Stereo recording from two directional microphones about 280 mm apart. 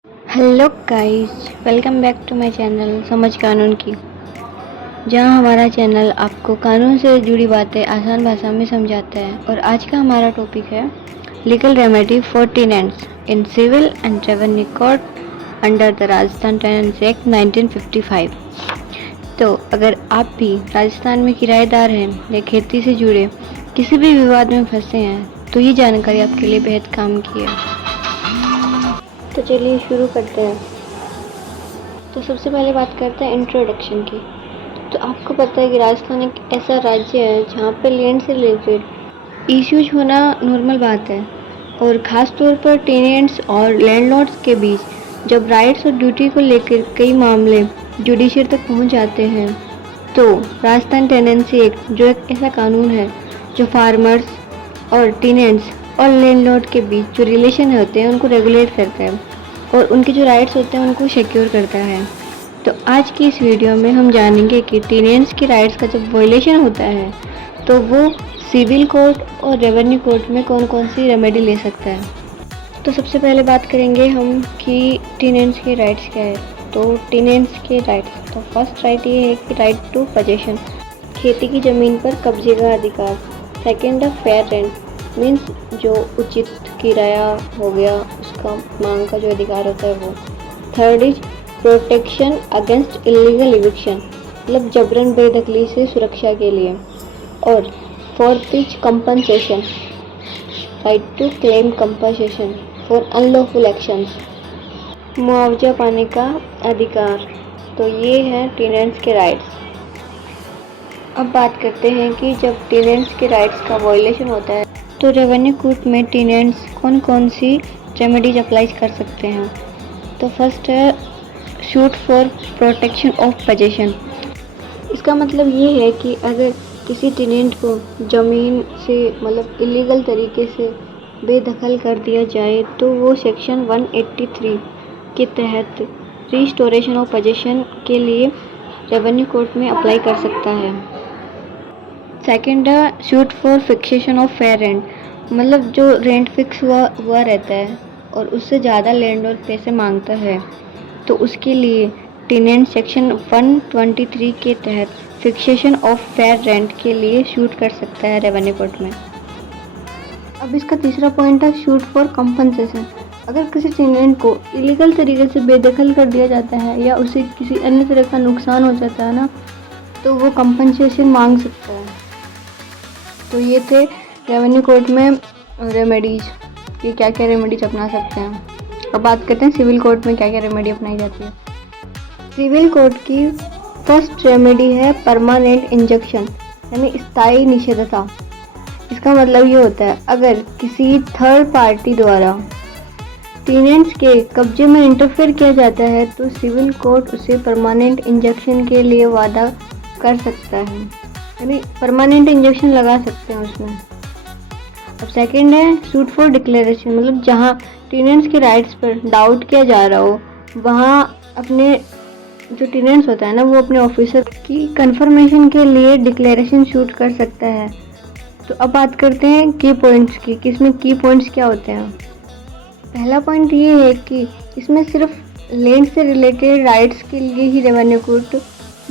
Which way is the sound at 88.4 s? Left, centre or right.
Centre.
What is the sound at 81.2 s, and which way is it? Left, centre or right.
A woman's voice, right.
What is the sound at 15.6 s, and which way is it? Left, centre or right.
A woman's voice, right.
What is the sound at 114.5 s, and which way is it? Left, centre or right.
A woman's voice, centre.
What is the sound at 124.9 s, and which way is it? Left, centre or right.
A woman's voice, centre.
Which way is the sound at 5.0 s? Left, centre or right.
Right.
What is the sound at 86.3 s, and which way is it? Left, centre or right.
A woman's voice, centre.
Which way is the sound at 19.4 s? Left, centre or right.
Right.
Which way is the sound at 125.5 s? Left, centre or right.
Centre.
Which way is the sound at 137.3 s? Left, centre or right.
Centre.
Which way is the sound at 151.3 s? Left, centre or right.
Right.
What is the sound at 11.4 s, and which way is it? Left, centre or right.
A woman's voice, right.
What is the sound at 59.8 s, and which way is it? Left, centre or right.
A woman's voice, right.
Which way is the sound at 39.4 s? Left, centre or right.
Right.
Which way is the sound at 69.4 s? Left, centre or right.
Right.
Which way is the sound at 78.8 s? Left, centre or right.
Right.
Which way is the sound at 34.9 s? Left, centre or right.
Centre.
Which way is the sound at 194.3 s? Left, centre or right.
Centre.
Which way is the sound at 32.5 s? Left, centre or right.
Centre.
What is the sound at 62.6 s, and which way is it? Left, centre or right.
A woman's voice, right.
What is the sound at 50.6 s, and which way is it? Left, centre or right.
A woman's voice, right.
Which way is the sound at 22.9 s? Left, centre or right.
Right.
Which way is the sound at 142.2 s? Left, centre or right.
Right.